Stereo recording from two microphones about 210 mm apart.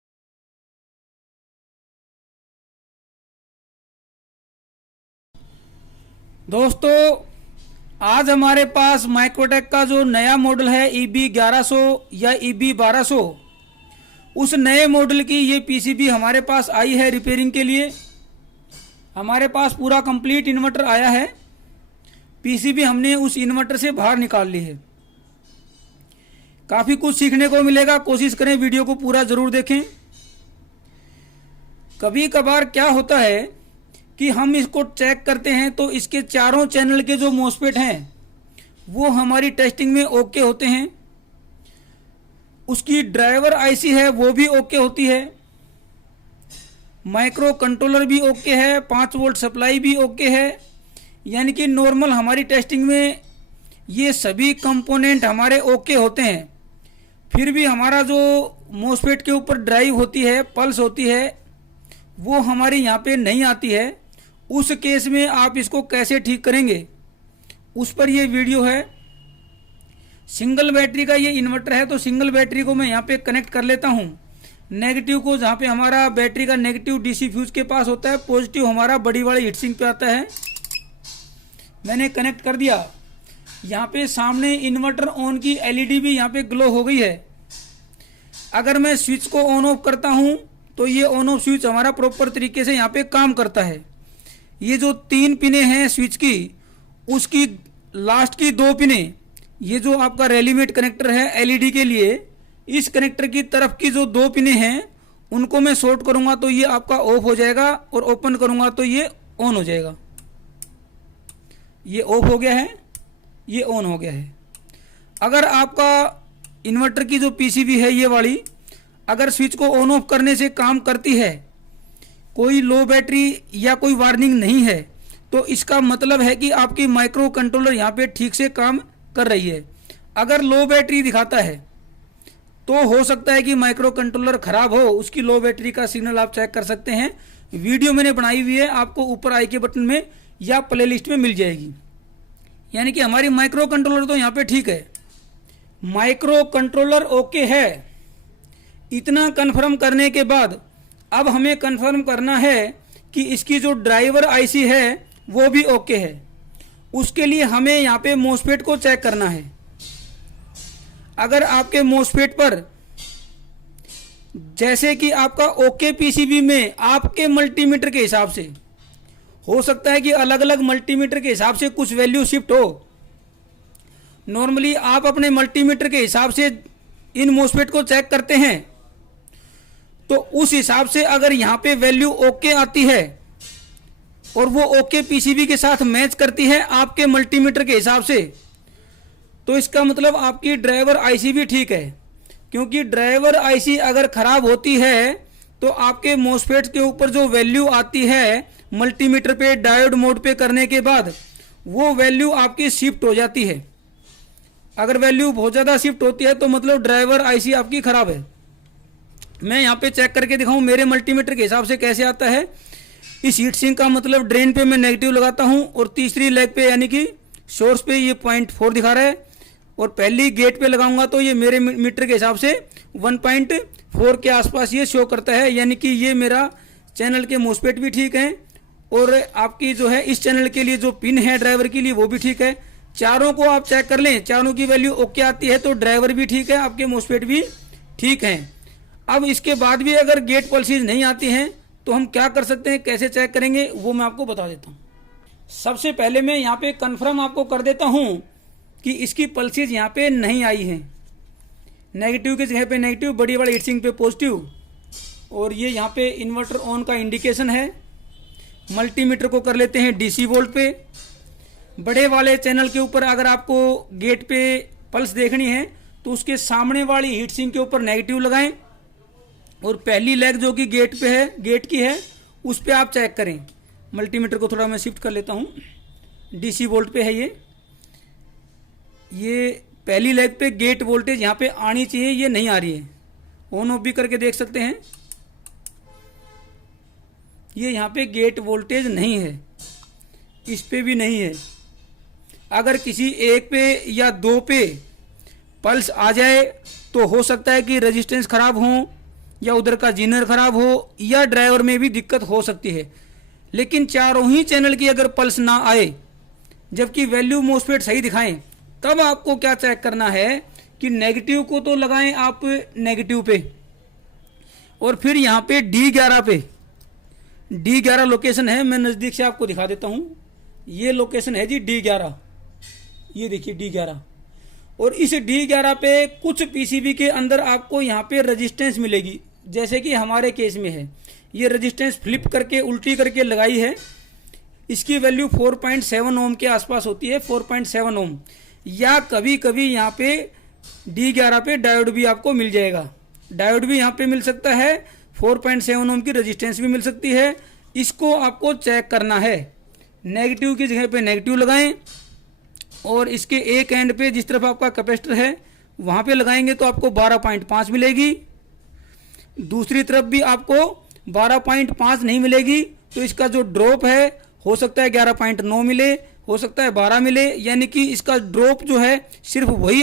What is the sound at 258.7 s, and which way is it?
Speech, 40° right (ahead or behind).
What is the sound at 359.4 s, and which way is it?
A man's voice, 50° right (ahead or behind).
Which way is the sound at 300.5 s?
50° right (ahead or behind).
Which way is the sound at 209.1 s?
45° right (ahead or behind).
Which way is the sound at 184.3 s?
45° right (ahead or behind).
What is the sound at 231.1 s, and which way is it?
Speech, 50° right (ahead or behind).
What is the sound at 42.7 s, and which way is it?
A man's voice, 40° right (ahead or behind).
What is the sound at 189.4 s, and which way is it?
Speech, 45° right (ahead or behind).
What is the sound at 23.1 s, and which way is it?
A man's voice, 45° right (ahead or behind).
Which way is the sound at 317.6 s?
50° right (ahead or behind).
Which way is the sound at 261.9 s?
45° right (ahead or behind).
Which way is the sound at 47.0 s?
40° right (ahead or behind).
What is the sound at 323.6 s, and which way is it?
A man's voice, 30° right (ahead or behind).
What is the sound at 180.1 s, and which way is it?
Speech, 45° right (ahead or behind).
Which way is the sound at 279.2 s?
50° right (ahead or behind).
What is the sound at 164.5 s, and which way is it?
A man's voice, 45° right (ahead or behind).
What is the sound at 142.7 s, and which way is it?
A man's voice, 50° right (ahead or behind).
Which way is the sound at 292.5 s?
45° right (ahead or behind).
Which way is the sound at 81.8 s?
40° right (ahead or behind).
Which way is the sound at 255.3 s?
35° right (ahead or behind).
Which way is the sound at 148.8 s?
40° right (ahead or behind).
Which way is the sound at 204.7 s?
50° right (ahead or behind).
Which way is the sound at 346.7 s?
45° right (ahead or behind).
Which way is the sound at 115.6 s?
45° right (ahead or behind).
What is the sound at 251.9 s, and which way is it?
Speech, 45° right (ahead or behind).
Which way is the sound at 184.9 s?
45° right (ahead or behind).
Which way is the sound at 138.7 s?
50° right (ahead or behind).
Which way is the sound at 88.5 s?
45° right (ahead or behind).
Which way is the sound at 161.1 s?
45° right (ahead or behind).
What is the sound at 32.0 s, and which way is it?
A man's voice, 40° right (ahead or behind).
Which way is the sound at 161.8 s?
45° right (ahead or behind).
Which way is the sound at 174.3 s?
40° right (ahead or behind).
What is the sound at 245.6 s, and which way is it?
Speech, 30° right (ahead or behind).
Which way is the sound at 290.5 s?
50° right (ahead or behind).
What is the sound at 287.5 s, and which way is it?
Speech, 40° right (ahead or behind).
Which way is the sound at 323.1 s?
30° right (ahead or behind).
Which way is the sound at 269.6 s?
50° right (ahead or behind).